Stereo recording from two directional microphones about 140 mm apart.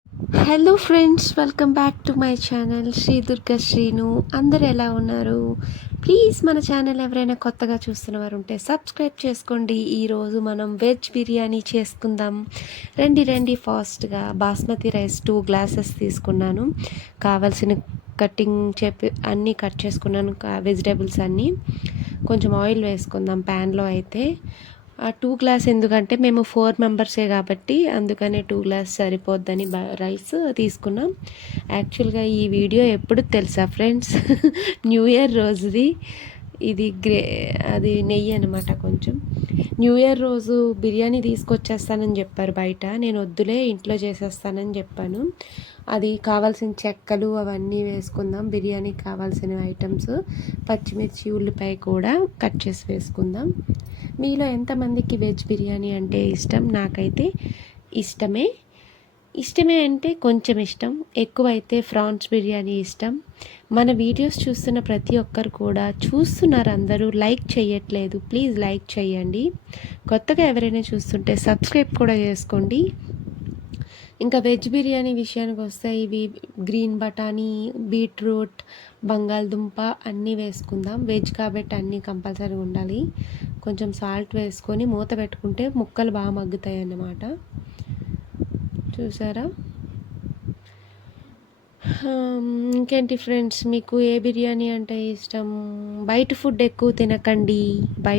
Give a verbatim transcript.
Hello friends, welcome back to my channel Shri Durga Srinu. అందరు ఎలా ఉన్నారు? ప్లీజ్ మన ఛానల్ ఎవరైనా కొత్తగా చూస్తున్న వారు ఉంటే సబ్స్క్రైబ్ చేసుకోండి. ఈరోజు మనం వెజ్ బిర్యానీ చేసుకుందాం. రండి రండి ఫాస్ట్గా. బాస్మతి రైస్ టూ గ్లాసెస్ తీసుకున్నాను. కావాల్సిన కటింగ్ చెప్పి అన్నీ కట్ చేసుకున్నాను, వెజిటేబుల్స్ అన్నీ. కొంచెం ఆయిల్ వేసుకుందాం ప్యాన్లో. అయితే టూ గ్లాస్ ఎందుకంటే మేము ఫోర్ మెంబర్సే కాబట్టి అందుకనే టూ గ్లాస్ సరిపోద్దని రైస్ తీసుకున్నాం. యాక్చువల్గా ఈ వీడియో ఎప్పుడు తెలుసా ఫ్రెండ్స్? న్యూ ఇయర్ రోజుది. ఇది గ్రే అది నెయ్యి అనమాట. కొంచెం న్యూ ఇయర్ రోజు బిర్యానీ తీసుకొచ్చేస్తానని చెప్పారు బయట. నేను వద్దులే, ఇంట్లో చేసేస్తానని చెప్పాను. అది కావాల్సిన చెక్కలు అవన్నీ వేసుకుందాం. బిర్యానీకి కావాల్సిన ఐటమ్స్ పచ్చిమిర్చి, ఉల్లిపాయ కూడా కట్ చేసి వేసుకుందాం. మీలో ఎంతమందికి వెజ్ బిర్యానీ అంటే ఇష్టం? నాకైతే ఇష్టమే. ఇష్టమే అంటే కొంచెం ఇష్టం, ఎక్కువైతే ఫ్రాన్స్ బిర్యానీ ఇష్టం. మన వీడియోస్ చూస్తున్న ప్రతి ఒక్కరు కూడా చూస్తున్నారు, అందరూ లైక్ చేయట్లేదు. ప్లీజ్ లైక్ చేయండి. కొత్తగా ఎవరైనా చూస్తుంటే సబ్స్క్రైబ్ కూడా చేసుకోండి. ఇంకా వెజ్ బిర్యానీ విషయానికి వస్తే ఇవి గ్రీన్ బఠానీ, బీట్రూట్, బంగాళదుంప అన్నీ వేసుకుందాం. వెజ్ కాబట్టి అన్నీ కంపల్సరీ ఉండాలి. కొంచెం సాల్ట్ వేసుకొని మూత పెట్టుకుంటే ముక్కలు బాగా మగ్గుతాయి అన్నమాట. చూసారా? ఇంకేంటి ఫ్రెండ్స్, మీకు ఏ బిర్యానీ అంటే ఇష్టం? బయట ఫుడ్ ఎక్కువ తినకండి. బయట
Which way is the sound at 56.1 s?
55° left (ahead or behind).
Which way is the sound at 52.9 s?
30° left (ahead or behind).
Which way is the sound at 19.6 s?
55° left (ahead or behind).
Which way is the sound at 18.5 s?
50° left (ahead or behind).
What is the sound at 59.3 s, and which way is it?
A woman's voice, 45° left (ahead or behind).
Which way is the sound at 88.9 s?
45° left (ahead or behind).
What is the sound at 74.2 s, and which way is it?
Speech, 40° left (ahead or behind).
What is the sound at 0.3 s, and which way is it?
A woman's voice, 75° left (ahead or behind).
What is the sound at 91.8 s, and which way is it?
A woman's voice, 55° left (ahead or behind).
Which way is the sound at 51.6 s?
45° left (ahead or behind).